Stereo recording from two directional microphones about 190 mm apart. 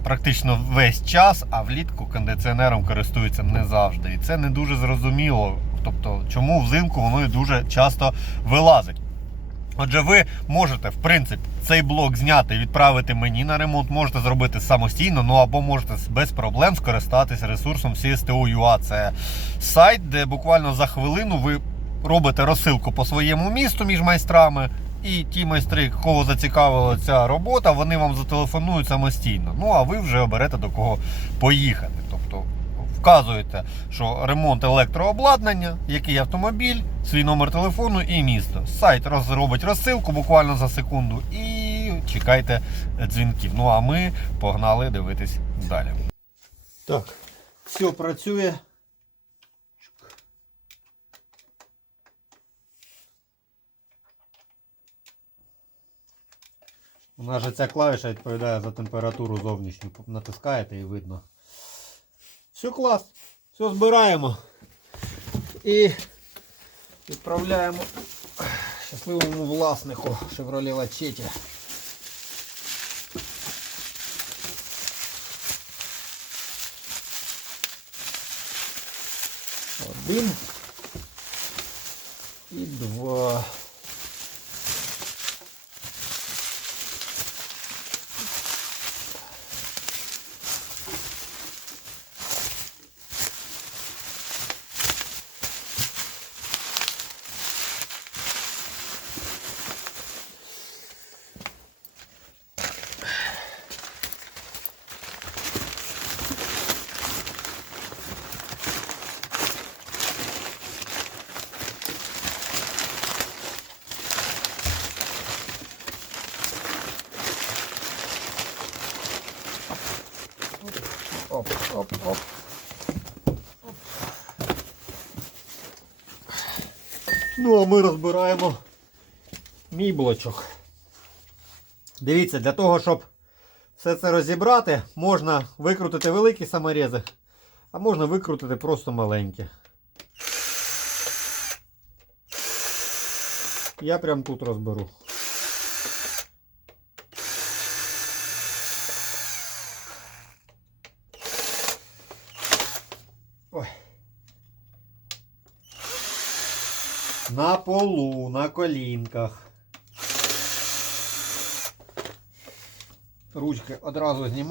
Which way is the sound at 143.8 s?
25° left (ahead or behind).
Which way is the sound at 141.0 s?
Centre (ahead or behind).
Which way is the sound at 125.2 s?
Centre (ahead or behind).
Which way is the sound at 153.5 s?
20° left (ahead or behind).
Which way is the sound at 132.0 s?
20° left (ahead or behind).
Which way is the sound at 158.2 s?
10° left (ahead or behind).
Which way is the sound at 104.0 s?
70° left (ahead or behind).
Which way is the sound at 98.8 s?
5° right (ahead or behind).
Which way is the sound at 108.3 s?
10° right (ahead or behind).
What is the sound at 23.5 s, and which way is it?
Speech, 5° right (ahead or behind).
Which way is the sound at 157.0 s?
5° left (ahead or behind).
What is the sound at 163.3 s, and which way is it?
Speech, 20° left (ahead or behind).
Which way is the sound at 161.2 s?
Centre (ahead or behind).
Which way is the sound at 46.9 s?
25° left (ahead or behind).